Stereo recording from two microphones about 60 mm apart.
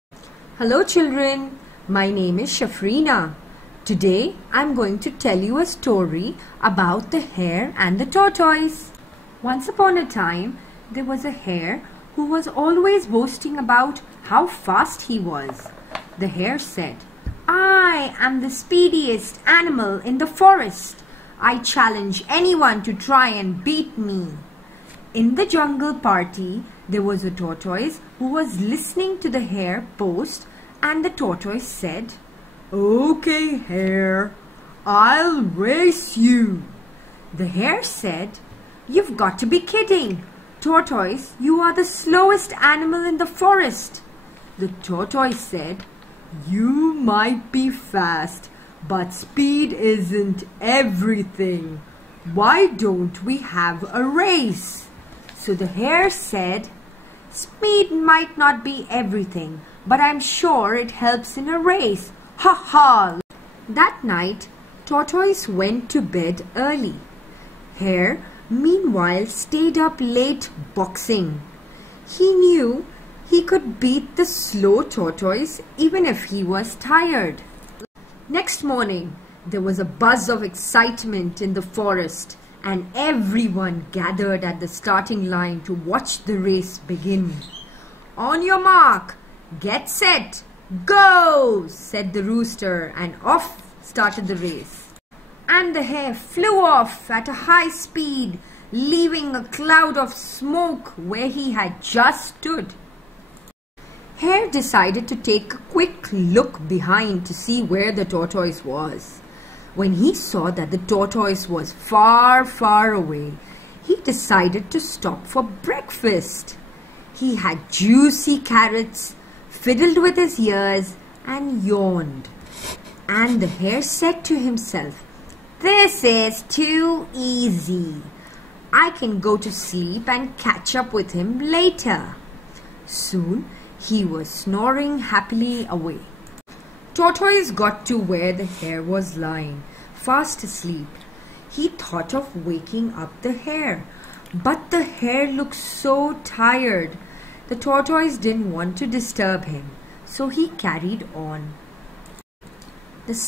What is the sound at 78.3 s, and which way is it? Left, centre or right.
A woman's voice, left.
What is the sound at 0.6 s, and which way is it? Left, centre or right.
A woman's voice, left.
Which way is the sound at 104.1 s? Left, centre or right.
Left.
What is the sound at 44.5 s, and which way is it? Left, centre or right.
A woman's voice, left.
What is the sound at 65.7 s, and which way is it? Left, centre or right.
A woman's voice, left.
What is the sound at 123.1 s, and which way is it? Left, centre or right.
A woman's voice, left.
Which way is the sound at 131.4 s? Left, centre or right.
Left.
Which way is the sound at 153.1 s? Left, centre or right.
Left.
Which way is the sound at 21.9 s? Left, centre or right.
Left.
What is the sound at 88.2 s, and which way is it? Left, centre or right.
A woman's voice, left.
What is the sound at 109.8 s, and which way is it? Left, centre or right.
Speech, left.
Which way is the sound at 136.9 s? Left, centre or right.
Left.